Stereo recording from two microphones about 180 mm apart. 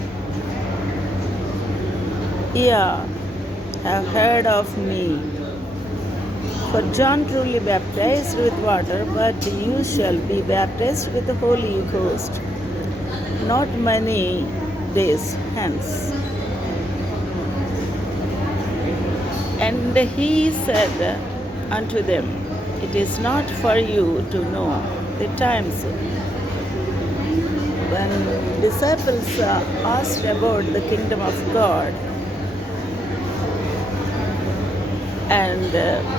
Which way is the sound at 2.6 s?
15° left (ahead or behind).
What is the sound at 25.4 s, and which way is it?
Speech, 10° left (ahead or behind).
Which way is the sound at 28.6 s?
20° left (ahead or behind).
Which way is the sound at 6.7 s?
15° left (ahead or behind).